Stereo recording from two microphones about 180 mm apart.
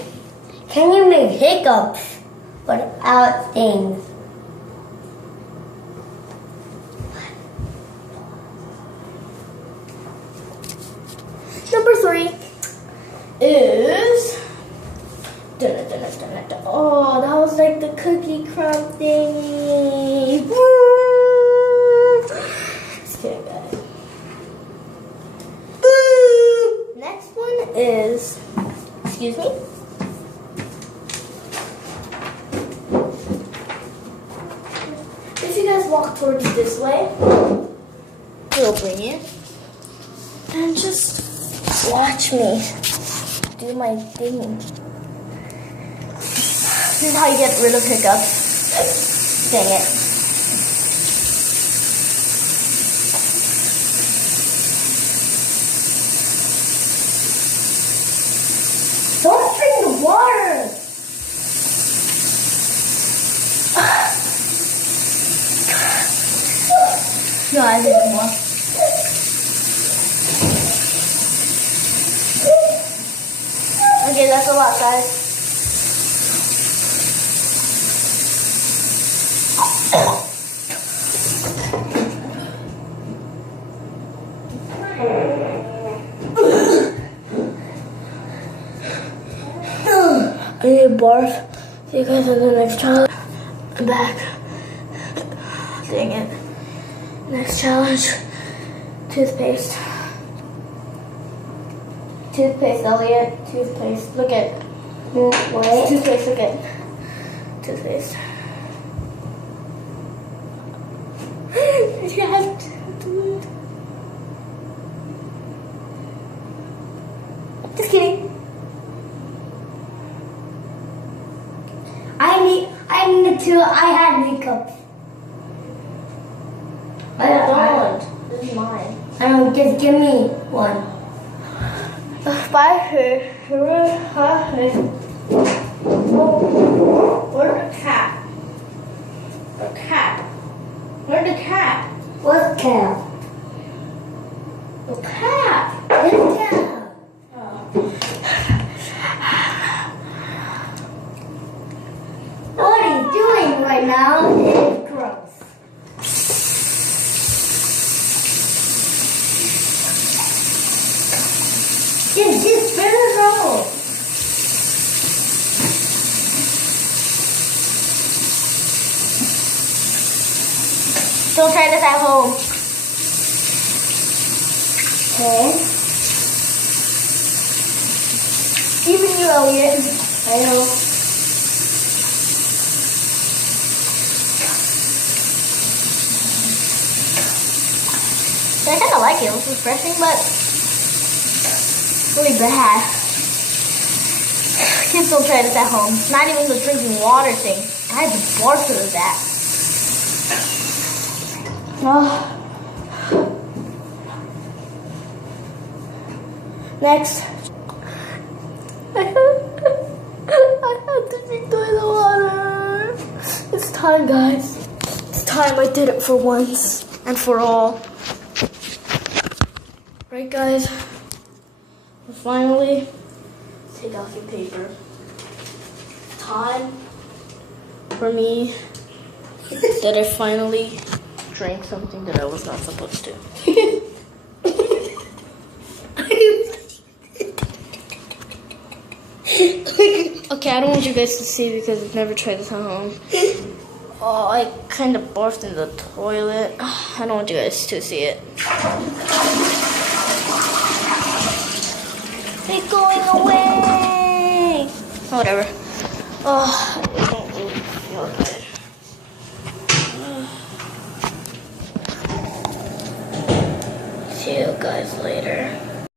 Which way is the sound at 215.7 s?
10° left (ahead or behind).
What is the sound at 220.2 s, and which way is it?
A woman's voice, 10° right (ahead or behind).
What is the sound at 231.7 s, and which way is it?
A woman's voice, 5° left (ahead or behind).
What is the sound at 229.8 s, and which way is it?
A woman's voice, 30° right (ahead or behind).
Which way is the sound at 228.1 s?
20° right (ahead or behind).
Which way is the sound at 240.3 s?
Centre (ahead or behind).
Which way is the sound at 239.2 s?
20° left (ahead or behind).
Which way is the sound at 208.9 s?
15° right (ahead or behind).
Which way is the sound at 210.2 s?
20° right (ahead or behind).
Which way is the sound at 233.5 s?
30° left (ahead or behind).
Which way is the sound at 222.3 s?
25° right (ahead or behind).